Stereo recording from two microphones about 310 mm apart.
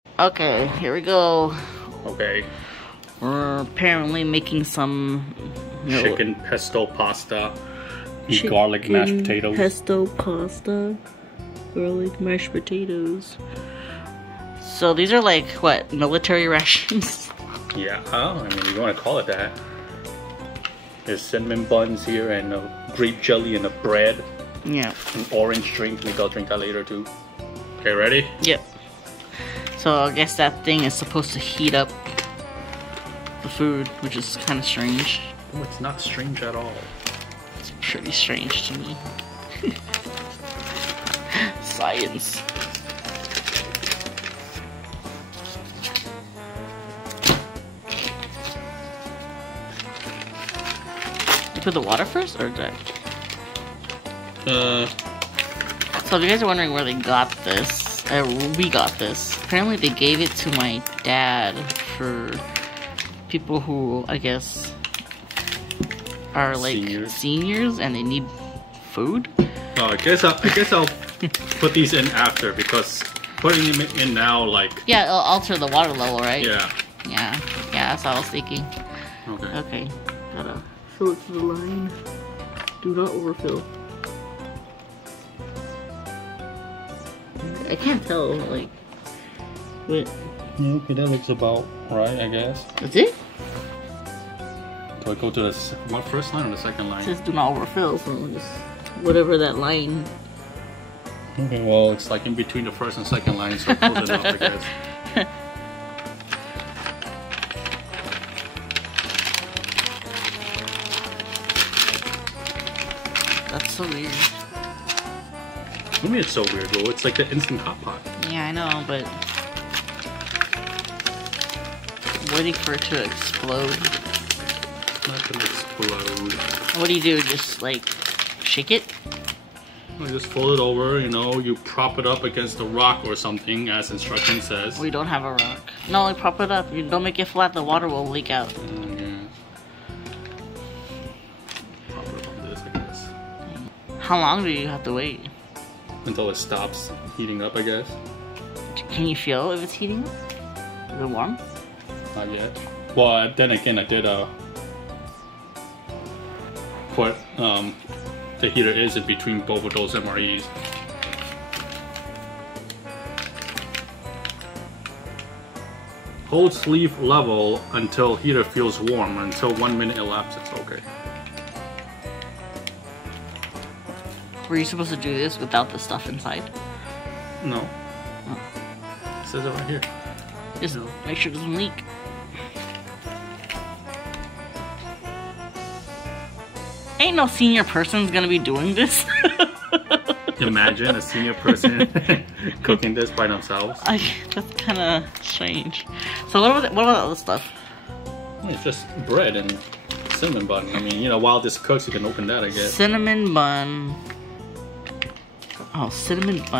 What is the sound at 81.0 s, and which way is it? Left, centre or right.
Speech, centre.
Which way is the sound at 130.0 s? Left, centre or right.
Centre.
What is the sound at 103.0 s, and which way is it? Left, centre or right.
Speech, centre.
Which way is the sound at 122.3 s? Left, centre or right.
Centre.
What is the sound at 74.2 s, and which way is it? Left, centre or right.
Speech, centre.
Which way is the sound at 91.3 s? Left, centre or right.
Right.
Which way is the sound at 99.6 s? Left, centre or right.
Centre.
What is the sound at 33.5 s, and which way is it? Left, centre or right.
Speech, centre.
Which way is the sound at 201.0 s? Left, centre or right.
Centre.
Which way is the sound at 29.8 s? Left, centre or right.
Centre.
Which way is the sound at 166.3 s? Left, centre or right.
Centre.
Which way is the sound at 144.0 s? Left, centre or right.
Centre.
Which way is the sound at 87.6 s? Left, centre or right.
Centre.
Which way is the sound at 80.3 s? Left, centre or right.
Centre.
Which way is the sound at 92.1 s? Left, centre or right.
Right.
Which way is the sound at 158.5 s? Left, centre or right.
Centre.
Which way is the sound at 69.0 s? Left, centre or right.
Centre.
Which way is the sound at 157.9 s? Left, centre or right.
Centre.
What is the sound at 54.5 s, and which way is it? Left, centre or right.
Speech, centre.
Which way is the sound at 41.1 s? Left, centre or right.
Centre.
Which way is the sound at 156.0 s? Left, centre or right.
Centre.